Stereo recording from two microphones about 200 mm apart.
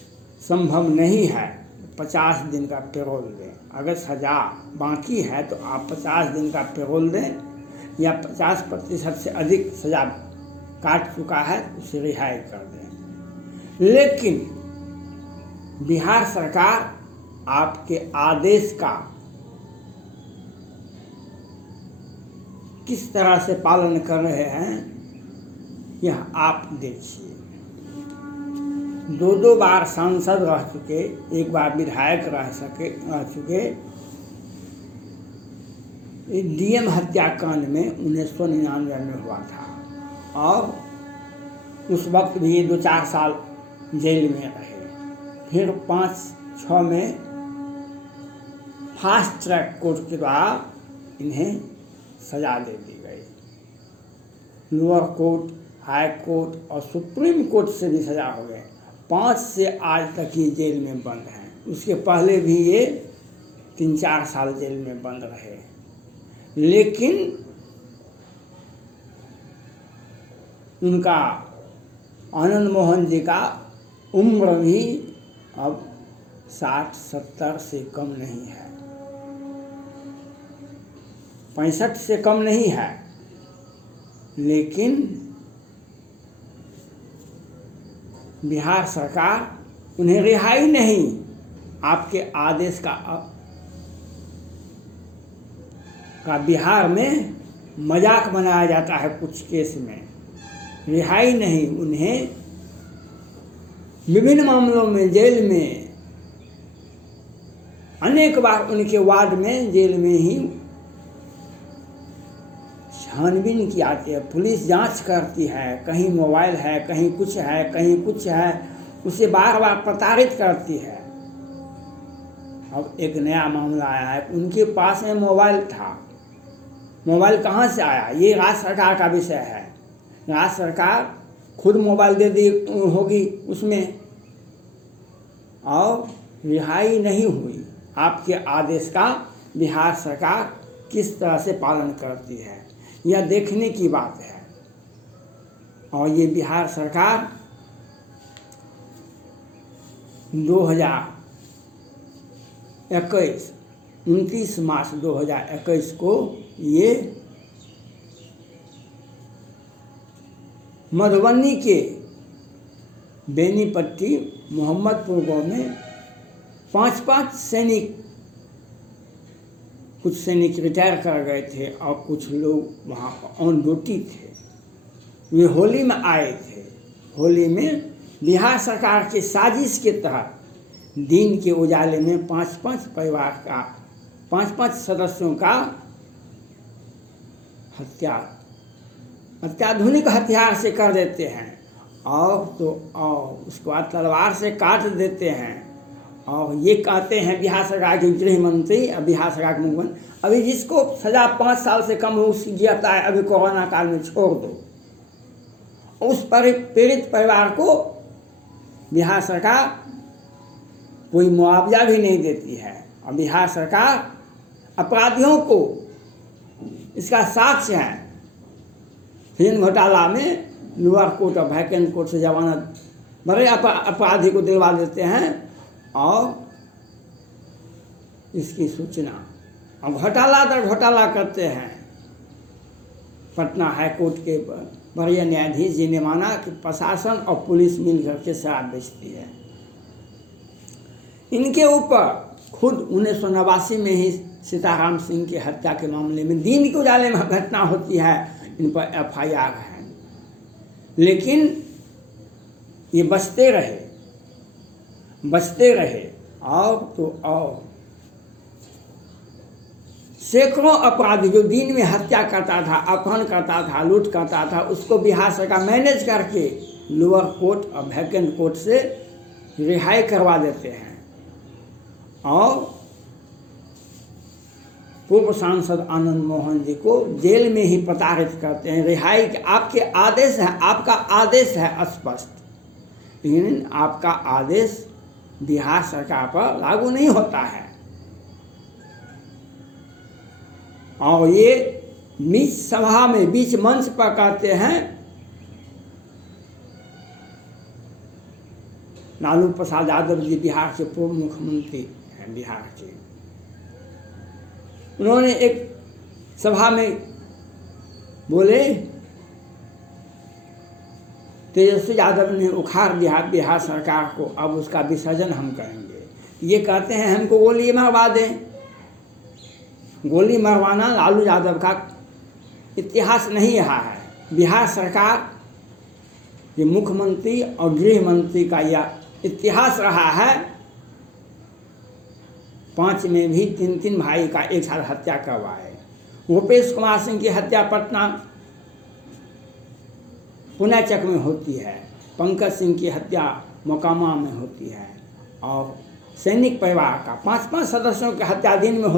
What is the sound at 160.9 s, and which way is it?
Speech, 15° right (ahead or behind).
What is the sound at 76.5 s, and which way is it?
Speech, 15° right (ahead or behind).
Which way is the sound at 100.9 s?
15° right (ahead or behind).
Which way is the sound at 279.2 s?
15° right (ahead or behind).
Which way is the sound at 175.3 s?
15° right (ahead or behind).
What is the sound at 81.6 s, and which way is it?
Speech, 15° right (ahead or behind).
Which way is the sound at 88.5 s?
15° right (ahead or behind).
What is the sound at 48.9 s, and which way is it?
Speech, 10° right (ahead or behind).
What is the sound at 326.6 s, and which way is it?
A man's voice, 15° right (ahead or behind).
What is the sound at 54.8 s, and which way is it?
Speech, 15° right (ahead or behind).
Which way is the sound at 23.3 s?
15° right (ahead or behind).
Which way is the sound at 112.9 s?
15° right (ahead or behind).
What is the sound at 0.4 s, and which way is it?
Speech, 15° right (ahead or behind).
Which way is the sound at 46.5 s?
15° right (ahead or behind).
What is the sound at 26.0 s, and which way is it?
Speech, 15° right (ahead or behind).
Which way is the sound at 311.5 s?
15° right (ahead or behind).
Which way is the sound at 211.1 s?
15° right (ahead or behind).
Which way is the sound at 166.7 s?
15° right (ahead or behind).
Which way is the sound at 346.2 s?
15° right (ahead or behind).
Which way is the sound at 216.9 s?
15° right (ahead or behind).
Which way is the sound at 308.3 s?
15° right (ahead or behind).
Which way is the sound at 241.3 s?
15° right (ahead or behind).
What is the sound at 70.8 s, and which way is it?
Speech, 15° right (ahead or behind).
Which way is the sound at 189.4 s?
15° right (ahead or behind).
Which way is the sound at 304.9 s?
15° right (ahead or behind).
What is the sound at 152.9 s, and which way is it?
Speech, 15° right (ahead or behind).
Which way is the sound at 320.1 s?
15° right (ahead or behind).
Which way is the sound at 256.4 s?
15° right (ahead or behind).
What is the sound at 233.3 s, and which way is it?
Speech, 15° right (ahead or behind).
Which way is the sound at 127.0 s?
15° right (ahead or behind).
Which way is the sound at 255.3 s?
15° right (ahead or behind).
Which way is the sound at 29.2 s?
15° right (ahead or behind).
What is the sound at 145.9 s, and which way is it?
Speech, 15° right (ahead or behind).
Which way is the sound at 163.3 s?
15° right (ahead or behind).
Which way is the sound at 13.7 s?
15° right (ahead or behind).